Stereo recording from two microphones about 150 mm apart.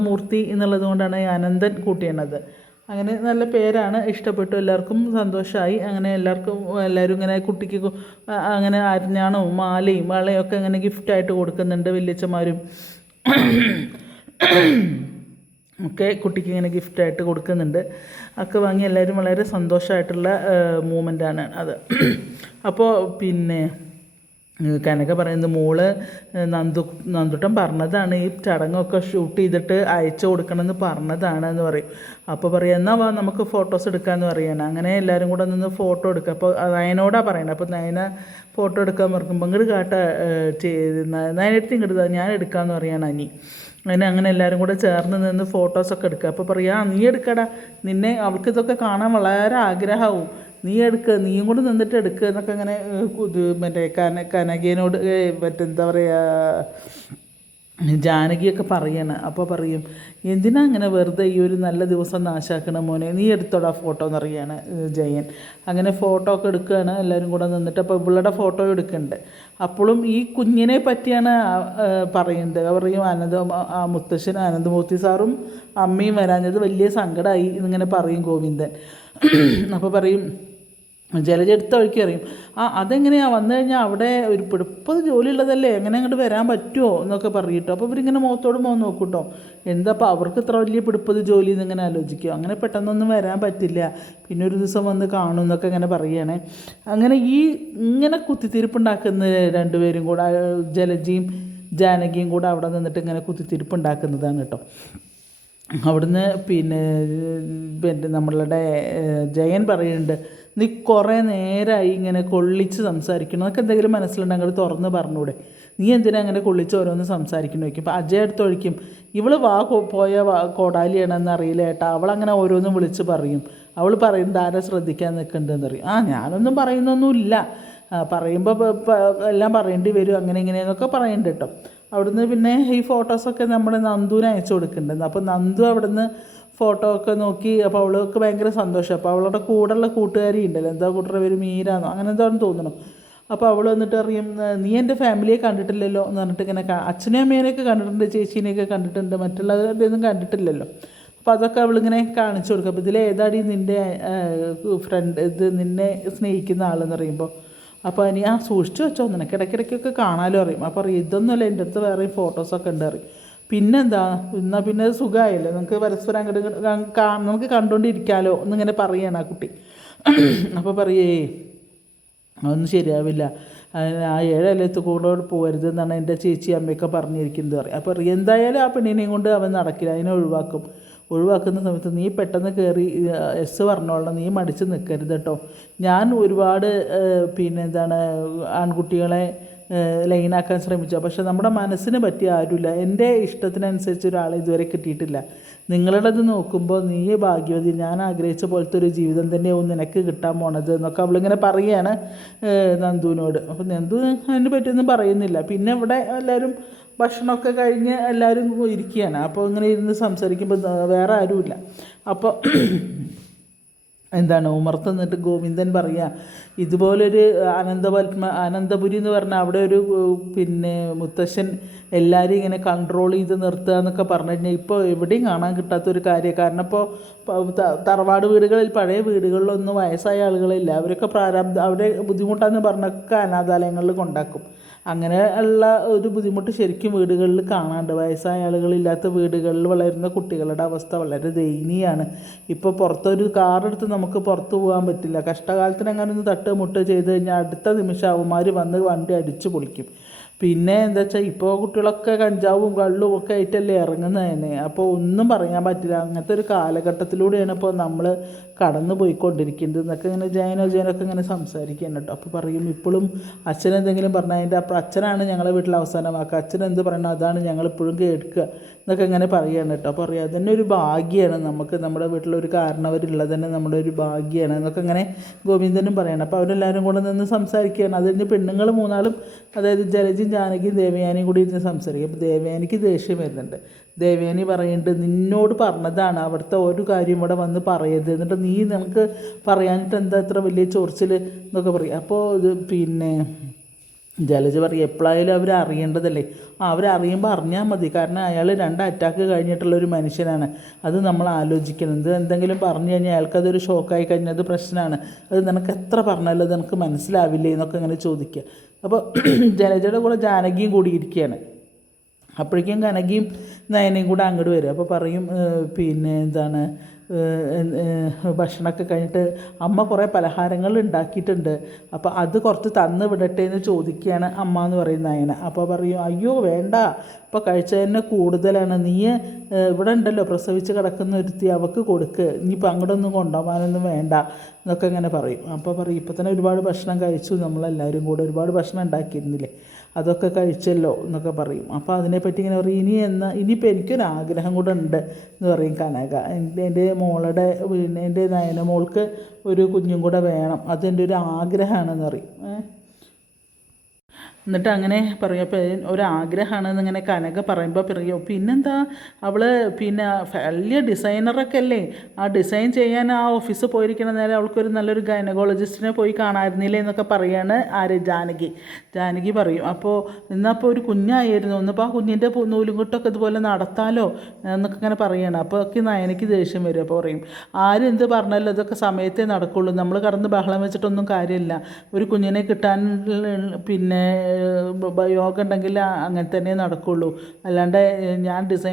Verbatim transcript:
മൂർത്തി എന്നുള്ളത് കൊണ്ടാണ് ഈ അനന്തൻ കൂട്ടിയണത്. അങ്ങനെ നല്ല പേരാണ്, ഇഷ്ടപ്പെട്ടു, എല്ലാവർക്കും സന്തോഷമായി. അങ്ങനെ എല്ലാവർക്കും എല്ലാവരും ഇങ്ങനെ കുട്ടിക്ക് അങ്ങനെ അരിഞ്ഞാണവും മാലയും വളയൊക്കെ ഇങ്ങനെ ഗിഫ്റ്റായിട്ട് കൊടുക്കുന്നുണ്ട്. വല്യച്ഛന്മാരും ഒക്കെ കുട്ടിക്ക് ഇങ്ങനെ ഗിഫ്റ്റായിട്ട് കൊടുക്കുന്നുണ്ട്. ഒക്കെ വാങ്ങി എല്ലാവരും വളരെ സന്തോഷമായിട്ടുള്ള മൂമെൻ്റാണ് അത്. അപ്പോൾ പിന്നെ കനക പറയുന്നത് മോള് നന്ദു നന്ദുട്ടൻ പറഞ്ഞതാണ് ഈ ചടങ്ങൊക്കെ ഷൂട്ട് ചെയ്തിട്ട് അയച്ചു കൊടുക്കണമെന്ന് പറഞ്ഞതാണ് എന്ന് പറയും. അപ്പോൾ പറയാം എന്നാൽ വാ നമുക്ക് ഫോട്ടോസ് എടുക്കാമെന്ന് പറയണം. അങ്ങനെ എല്ലാവരും കൂടെ നിന്ന് ഫോട്ടോ എടുക്കുക. അപ്പോൾ നയനോടാണ് പറയണത്. അപ്പോൾ നയന ഫോട്ടോ എടുക്കാൻ പറയുമ്പോൾ ഇങ്ങോട്ട് കാട്ട നയനെടുത്ത് ഇങ്ങോട്ട് ഞാൻ എടുക്കാമെന്ന് പറയാണ് അനി. അങ്ങനെ അങ്ങനെ എല്ലാവരും കൂടെ ചേർന്ന് നിന്ന് ഫോട്ടോസൊക്കെ എടുക്കുക. അപ്പോൾ പറയാം നീ എടുക്കടാ, നിന്നെ അവൾക്ക് ഇതൊക്കെ കാണാൻ വളരെ ആഗ്രഹമാവും, നീ എടുക്കുക, നീയും കൂടെ നിന്നിട്ട് എടുക്കുക എന്നൊക്കെ അങ്ങനെ ഇത് മറ്റേ കന കനകേനോട് മറ്റെന്താ പറയുക ജാനകിയൊക്കെ പറയണം. അപ്പോൾ പറയും എന്തിനാ അങ്ങനെ വെറുതെ ഈ ഒരു നല്ല ദിവസം നാശാക്കണം മോനെ, നീ എടുത്തോടാ ഫോട്ടോ എന്നറിയാണ് ജയൻ. അങ്ങനെ ഫോട്ടോ ഒക്കെ എടുക്കുകയാണ് എല്ലാവരും കൂടെ നിന്നിട്ട്. അപ്പോൾ ഇവളുടെ ഫോട്ടോ എടുക്കുന്നുണ്ട്. അപ്പോഴും ഈ കുഞ്ഞിനെ പറ്റിയാണ് പറയുന്നത്. പറയും ആനന്ദ ആ മുത്തശ്ശൻ ആനന്ദമൂർത്തി സാറും അമ്മയും വരാഞ്ഞത് വലിയ സങ്കടമായി എന്നിങ്ങനെ പറയും ഗോവിന്ദൻ. അപ്പോൾ പറയും ജലജ എടുത്ത വഴിക്ക് അറിയും ആ അതെങ്ങനെയാണ് വന്നു കഴിഞ്ഞാൽ അവിടെ ഒരു പിടിപ്പത് ജോലിയുള്ളതല്ലേ, എങ്ങനെ അങ്ങോട്ട് വരാൻ പറ്റുമോ എന്നൊക്കെ പറയിട്ടോ. അപ്പോൾ ഇവരിങ്ങനെ മുഖത്തോട് മുഖം നോക്കൂട്ടോ, എന്താ അപ്പോൾ അവർക്ക് ഇത്ര വലിയ പിടിപ്പത് ജോലി എന്നിങ്ങനെ ആലോചിക്കുമോ, അങ്ങനെ പെട്ടെന്നൊന്നും വരാൻ പറ്റില്ല, പിന്നെ ഒരു ദിവസം വന്ന് കാണും എന്നൊക്കെ ഇങ്ങനെ പറയുകയാണേ. അങ്ങനെ ഈ ഇങ്ങനെ കുത്തിത്തിരിപ്പുണ്ടാക്കുന്ന രണ്ടുപേരും കൂടെ ജലജയും ജാനകിയും കൂടെ അവിടെ നിന്നിട്ട് ഇങ്ങനെ കുത്തിത്തിരിപ്പുണ്ടാക്കുന്നതാണ് കേട്ടോ. അവിടുന്ന് പിന്നെ പിന്നെ നമ്മളുടെ ജയൻ പറയുന്നുണ്ട് നീ കുറേ നേരമായി ഇങ്ങനെ കൊള്ളിച്ച് സംസാരിക്കണം, അതൊക്കെ എന്തെങ്കിലും മനസ്സിലുണ്ടെങ്കിൽ തുറന്ന് പറഞ്ഞൂടെ, നീ എന്തിനാ അങ്ങനെ കൊള്ളിച്ച് ഓരോന്ന് സംസാരിക്കണം വയ്ക്കും. അപ്പോൾ അജയ് അടുത്തൊഴിക്കും ഇവൾ വാ പോയ വാ കോടാലിയാണെന്ന് അറിയില്ല ഏട്ടാ, അവളങ്ങനെ ഓരോന്നും വിളിച്ച് പറയും, അവൾ പറയുന്നത് ആരെ ശ്രദ്ധിക്കാൻ നിൽക്കുന്നുണ്ടെന്ന് അറിയും. ആ ഞാനൊന്നും പറയുന്നൊന്നുമില്ല, പറയുമ്പോൾ എല്ലാം പറയേണ്ടി വരും അങ്ങനെ ഇങ്ങനെയെന്നൊക്കെ പറയുന്നുണ്ട് കേട്ടോ. അവിടുന്ന് പിന്നെ ഈ ഫോട്ടോസൊക്കെ നമ്മുടെ നന്ദുവിന് അയച്ചു കൊടുക്കുന്നുണ്ട്. അപ്പോൾ നന്ദു അവിടുന്ന് ഫോട്ടോ ഒക്കെ നോക്കി. അപ്പോൾ അവൾക്ക് ഭയങ്കര സന്തോഷം. അപ്പോൾ അവളുടെ കൂടെയുള്ള കൂട്ടുകാരി ഉണ്ടല്ലോ, എന്താ കൂട്ടുകാരെ പേര് മീരാന്നോ അങ്ങനെ എന്താണെന്ന് തോന്നണം. അപ്പോൾ അവൾ വന്നിട്ട് അറിയും നീ എൻ്റെ ഫാമിലിയെ കണ്ടിട്ടില്ലല്ലോ എന്ന് പറഞ്ഞിട്ട് ഇങ്ങനെ അച്ഛനെയും അമ്മേനെയൊക്കെ കണ്ടിട്ടുണ്ട്, ചേച്ചീനെയൊക്കെ കണ്ടിട്ടുണ്ട്, മറ്റുള്ളവരുടെയൊന്നും കണ്ടിട്ടില്ലല്ലോ. അപ്പോൾ അതൊക്കെ അവളിങ്ങനെ കാണിച്ചു കൊടുക്കും. അപ്പോൾ ഇതിലേതാടി നിൻ്റെ ഫ്രണ്ട് ഇത് നിന്നെ സ്നേഹിക്കുന്ന ആളെന്ന് പറയുമ്പോൾ അപ്പോൾ ഇനി ആ സൂക്ഷിച്ചു വെച്ചോ, നിനക്ക് ഇടയ്ക്കിടയ്ക്കൊക്കെ കാണാമല്ലോ അറിയും. അപ്പോൾ അറിയും ഇതൊന്നുമല്ല എൻ്റെ അടുത്ത് വേറെ ഫോട്ടോസൊക്കെ ഉണ്ട് അറിയും. പിന്നെന്താ എന്നാൽ പിന്നെ സുഖമായില്ലേ, നമുക്ക് പരസ്പരം അങ്ങോട്ട് നമുക്ക് കണ്ടുകൊണ്ടിരിക്കാമല്ലോ എന്നിങ്ങനെ പറയുകയാണ് ആ കുട്ടി. അപ്പോൾ പറയേ അതൊന്നും ശരിയാവില്ല, ആ ഏഴലത്ത് കൂടെ പോകരുത് എന്നാണ് എൻ്റെ ചേച്ചി അമ്മയൊക്കെ പറഞ്ഞിരിക്കുന്നത് പറയും. അപ്പോൾ എന്തായാലും ആ പെണ്ണിനെയും കൊണ്ട് അവൻ നടക്കില്ല, അതിനെ ഒഴിവാക്കും. ഒഴിവാക്കുന്ന സമയത്ത് നീ പെട്ടെന്ന് കയറി എസ് പറഞ്ഞോളണം, നീ മടിച്ച് നിൽക്കരുത് കേട്ടോ. ഞാൻ ഒരുപാട് പിന്നെ എന്താണ് ആൺകുട്ടികളെ ലൈനാക്കാൻ ശ്രമിച്ചു, പക്ഷെ നമ്മുടെ മനസ്സിന് പറ്റിയ ആരുമില്ല, എൻ്റെ ഇഷ്ടത്തിനനുസരിച്ച് ഒരാളെ ഇതുവരെ കിട്ടിയിട്ടില്ല. നിങ്ങളുടേത് നോക്കുമ്പോൾ നീ ഭാഗ്യവതി, ഞാൻ ആഗ്രഹിച്ച പോലത്തെ ഒരു ജീവിതം തന്നെയാവും നിനക്ക് കിട്ടാൻ പോണത് എന്നൊക്കെ അവളിങ്ങനെ പറയുകയാണ് നന്ദുവിനോട്. അപ്പോൾ നന്ദു അതിനെ പറ്റിയൊന്നും പറയുന്നില്ല. പിന്നെ ഇവിടെ എല്ലാവരും ഭക്ഷണമൊക്കെ കഴിഞ്ഞ് എല്ലാവരും ഇരിക്കുകയാണ്. അപ്പോൾ ഇങ്ങനെ ഇരുന്ന് സംസാരിക്കുമ്പോൾ വേറെ ആരുമില്ല. അപ്പോൾ എന്താണ് ഉമർത്ത് എന്നിട്ട് ഗോവിന്ദൻ പറയുക, ഇതുപോലൊരു അനന്തപത്മ അനന്തപുരി എന്ന് പറഞ്ഞാൽ അവിടെ ഒരു പിന്നെ മുത്തശ്ശൻ എല്ലാവരും ഇങ്ങനെ കൺട്രോൾ ചെയ്ത് നിർത്തുക എന്നൊക്കെ പറഞ്ഞു കഴിഞ്ഞാൽ ഇപ്പോൾ എവിടെയും കാണാൻ കിട്ടാത്തൊരു കാര്യം. കാരണം ഇപ്പോൾ തറവാട് വീടുകളിൽ പഴയ വീടുകളിലൊന്നും വയസ്സായ ആളുകളില്ല, അവരൊക്കെ പ്രാരാബ്ധ അവിടെ ബുദ്ധിമുട്ടാന്ന് പറഞ്ഞൊക്കെ അനാഥാലയങ്ങളിൽ കൊണ്ടാക്കും. അങ്ങനെ ഉള്ള ഒരു ബുദ്ധിമുട്ട് ശരിക്കും വീടുകളിൽ കാണാണ്ട്. വയസ്സായ ആളുകളില്ലാത്ത വീടുകളിൽ വളരുന്ന കുട്ടികളുടെ അവസ്ഥ വളരെ ദയനീയമാണ്. ഇപ്പോൾ പുറത്തൊരു കാറെടുത്ത് നമുക്ക് പുറത്ത് പോകാൻ പറ്റില്ല. കഷ്ടകാലത്തിന് അങ്ങനെ ഒന്ന് തട്ട് മുട്ട് ചെയ്ത് കഴിഞ്ഞാൽ അടുത്ത നിമിഷം അവന്മാർ വന്ന് വണ്ടി അടിച്ച് പൊളിക്കും. പിന്നെ എന്താ വെച്ചാൽ ഇപ്പോൾ കുട്ടികളൊക്കെ കഞ്ചാവും കള്ളും ഒക്കെ ആയിട്ടല്ലേ ഇറങ്ങുന്നത് തന്നെ. അപ്പോൾ ഒന്നും പറയാൻ പറ്റില്ല. അങ്ങനത്തെ ഒരു കാലഘട്ടത്തിലൂടെയാണ് ഇപ്പോൾ നമ്മൾ കടന്നു പോയിക്കൊണ്ടിരിക്കുന്നത് എന്നൊക്കെ ഇങ്ങനെ ജയനോ ജയനൊക്കെ ഇങ്ങനെ സംസാരിക്കുകയാണ് കേട്ടോ. അപ്പോൾ പറയും ഇപ്പോഴും അച്ഛൻ എന്തെങ്കിലും പറഞ്ഞാൽ അതിൻ്റെ അപ്പോൾ അച്ഛനാണ് ഞങ്ങളെ വീട്ടിൽ അവസാനമാക്കുക, അച്ഛൻ എന്ത് പറയണം അതാണ് ഞങ്ങളിപ്പോഴും കേൾക്കുക എന്നൊക്കെ ഇങ്ങനെ പറയുകയാണ് കേട്ടോ. അപ്പോൾ പറയാം അതന്നെ ഒരു ഭാഗ്യമാണ് നമുക്ക്, നമ്മുടെ വീട്ടിലൊരു കാരണവരുള്ളത് തന്നെ നമ്മുടെ ഒരു ഭാഗ്യമാണ് എന്നൊക്കെ ഇങ്ങനെ ഗോവിന്ദനും പറയണം. അപ്പോൾ അവരെല്ലാവരും കൂടെ നിന്ന് സംസാരിക്കുകയാണ്. അത് കഴിഞ്ഞ് പെണ്ണുങ്ങൾ മൂന്നാളും, അതായത് ജലജയും ജാനകിയും ദേവയാനിയും കൂടി ഇരുന്ന് സംസാരിക്കും. അപ്പോൾ ദേവയാനിക്ക് ദേഷ്യം വരുന്നുണ്ട്. ദേവയാനി പറയുന്നുണ്ട്, നിന്നോട് പറഞ്ഞതാണ് അവിടുത്തെ ഒരു കാര്യം ഇവിടെ വന്ന് പറയരുത്, എന്നിട്ട് നീ നമുക്ക് പറയാനിട്ട് എന്താ ഇത്ര വലിയ ചൊറിച്ചിൽ എന്നൊക്കെ പറയും. അപ്പോൾ ഇത് പിന്നെ ജലജ പറയും എപ്പോഴായാലും അവർ അറിയേണ്ടതല്ലേ. ആ അവരറിയുമ്പോൾ അറിഞ്ഞാൽ മതി, കാരണം അയാൾ രണ്ട് അറ്റാക്ക് കഴിഞ്ഞിട്ടുള്ളൊരു മനുഷ്യനാണ്. അത് നമ്മൾ ആലോചിക്കുന്നത്. എന്തെങ്കിലും പറഞ്ഞു കഴിഞ്ഞാൽ അയാൾക്കതൊരു ഷോക്കായി കഴിഞ്ഞാൽ അത് പ്രശ്നമാണ്. അത് നിനക്ക് എത്ര പറഞ്ഞാലും അത് നിനക്ക് മനസ്സിലാവില്ലേ എന്നൊക്കെ ഇങ്ങനെ ചോദിക്കുക. അപ്പോൾ ജലജയുടെ കൂടെ ജാനകിയും കൂടി ഇരിക്കുകയാണ്. അപ്പോഴേക്കും കനകയും നയനയും കൂടെ അങ്ങോട്ട് വരും. അപ്പോൾ പറയും പിന്നെ എന്താണ് ഭക്ഷണമൊക്കെ കഴിഞ്ഞിട്ട് അമ്മ കുറേ പലഹാരങ്ങൾ ഉണ്ടാക്കിയിട്ടുണ്ട്, അപ്പോൾ അത് കുറച്ച് തന്ന് വിടട്ടെ എന്ന് ചോദിക്കുകയാണ് അമ്മ എന്ന് പറയുന്ന നയന. അപ്പോൾ പറയും അയ്യോ വേണ്ട, ഇപ്പോൾ കഴിച്ചതന്നെ കൂടുതലാണ്, നീ ഇവിടെ ഉണ്ടല്ലോ പ്രസവിച്ച് കിടക്കുന്ന ഒരുത്തി, അവൾക്ക് കൊടുക്ക്, ഇനിയിപ്പോൾ അങ്ങോട്ടൊന്നും കൊണ്ടുപോകാനൊന്നും വേണ്ട എന്നൊക്കെ ഇങ്ങനെ പറയും. അപ്പോൾ പറയും ഇപ്പോൾ തന്നെ ഒരുപാട് ഭക്ഷണം കഴിച്ചു, നമ്മളെല്ലാവരും കൂടെ ഒരുപാട് ഭക്ഷണം ഉണ്ടാക്കിയിരുന്നില്ലേ, അതൊക്കെ കഴിച്ചല്ലോ എന്നൊക്കെ പറയും. അപ്പോൾ അതിനെപ്പറ്റി ഇങ്ങനെ പറയും ഇനി എന്നാ ഇനിയിപ്പോൾ എനിക്കൊരാഗ്രഹം കൂടെ ഉണ്ട് എന്ന് പറയും കനക. എൻ്റെ എൻ്റെ മോളുടെ പിന്നെ എൻ്റെ നയന മോൾക്ക് ഒരു കുഞ്ഞും കൂടെ വേണം, അതെൻ്റെ ഒരു ആഗ്രഹമാണെന്ന് പറയും. എന്നിട്ട് അങ്ങനെ പറയും. അപ്പോൾ ഒരാഗ്രഹമാണെന്ന് ഇങ്ങനെ കനക പറയുമ്പോൾ പറയും പിന്നെന്താ അവൾ പിന്നെ വലിയ ഡിസൈനറൊക്കെ അല്ലേ, ആ ഡിസൈൻ ചെയ്യാൻ ആ ഓഫീസിൽ പോയിരിക്കണ നേരം അവൾക്കൊരു നല്ലൊരു ഗൈനക്കോളജിസ്റ്റിനെ പോയി കാണാമായിരുന്നില്ലേ എന്നൊക്കെ പറയാണ് ആര് ജാനകി. ജാനകി പറയും അപ്പോൾ ഇന്നപ്പോൾ ഒരു കുഞ്ഞായിരുന്നു, ഒന്നിപ്പോൾ ആ കുഞ്ഞിൻ്റെ നൂലും കുട്ടൊക്കെ ഇതുപോലെ നടത്താലോ എന്നൊക്കെ ഇങ്ങനെ പറയുകയാണ്. അപ്പോൾ ഒക്കെ നയനയ്ക്ക് ദേഷ്യം വരും. അപ്പോൾ പറയും ആരും എന്ത് പറഞ്ഞാലും അതൊക്കെ സമയത്തേ നടക്കുള്ളൂ, നമ്മൾ കടന്ന് ബഹളം വെച്ചിട്ടൊന്നും കാര്യമില്ല, ഒരു കുഞ്ഞിനെ കിട്ടാൻ പിന്നെ യോഗ ഉണ്ടെങ്കിൽ അങ്ങനെ തന്നെ നടക്കുള്ളൂ, അല്ലാണ്ട് ഞാൻ ഡിസൈൻ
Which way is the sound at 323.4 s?
10° right (ahead or behind).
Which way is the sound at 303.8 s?
10° left (ahead or behind).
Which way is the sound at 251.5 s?
10° left (ahead or behind).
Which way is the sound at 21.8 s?
20° left (ahead or behind).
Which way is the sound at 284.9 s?
15° left (ahead or behind).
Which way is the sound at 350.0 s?
20° left (ahead or behind).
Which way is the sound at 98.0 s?
10° left (ahead or behind).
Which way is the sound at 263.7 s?
10° left (ahead or behind).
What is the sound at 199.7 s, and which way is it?
A man's voice, 10° left (ahead or behind).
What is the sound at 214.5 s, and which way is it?
Speech, centre (ahead or behind).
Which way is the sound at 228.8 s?
15° left (ahead or behind).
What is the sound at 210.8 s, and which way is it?
A woman's voice, 10° left (ahead or behind).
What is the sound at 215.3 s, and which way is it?
A woman's voice, 20° left (ahead or behind).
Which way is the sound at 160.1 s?
5° left (ahead or behind).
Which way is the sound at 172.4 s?
10° left (ahead or behind).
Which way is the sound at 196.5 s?
20° left (ahead or behind).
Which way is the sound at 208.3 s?
15° left (ahead or behind).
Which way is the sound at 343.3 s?
20° left (ahead or behind).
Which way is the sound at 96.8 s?
10° right (ahead or behind).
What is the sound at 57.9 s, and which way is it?
Speech, centre (ahead or behind).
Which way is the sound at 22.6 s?
5° left (ahead or behind).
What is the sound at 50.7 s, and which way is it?
Speech, 15° left (ahead or behind).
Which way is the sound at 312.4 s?
10° left (ahead or behind).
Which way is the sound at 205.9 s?
10° left (ahead or behind).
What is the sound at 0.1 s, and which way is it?
A woman's voice, 15° left (ahead or behind).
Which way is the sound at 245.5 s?
35° left (ahead or behind).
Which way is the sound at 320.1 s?
10° left (ahead or behind).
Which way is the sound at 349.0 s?
40° left (ahead or behind).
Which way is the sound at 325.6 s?
45° left (ahead or behind).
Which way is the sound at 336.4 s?
20° left (ahead or behind).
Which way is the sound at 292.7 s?
5° left (ahead or behind).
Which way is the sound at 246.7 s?
15° left (ahead or behind).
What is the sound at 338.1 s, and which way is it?
Speech, 30° left (ahead or behind).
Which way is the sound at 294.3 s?
15° left (ahead or behind).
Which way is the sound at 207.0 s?
15° right (ahead or behind).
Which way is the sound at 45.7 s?
15° left (ahead or behind).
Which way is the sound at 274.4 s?
25° left (ahead or behind).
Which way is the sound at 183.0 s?
10° left (ahead or behind).